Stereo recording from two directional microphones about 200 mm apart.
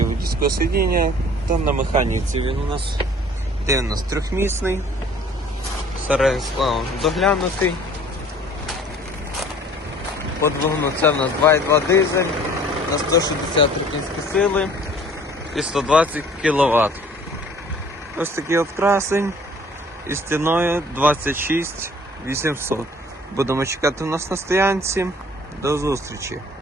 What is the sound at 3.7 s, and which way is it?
Speech, 15° right (ahead or behind).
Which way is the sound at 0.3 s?
50° right (ahead or behind).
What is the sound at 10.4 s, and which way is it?
Speech, 10° left (ahead or behind).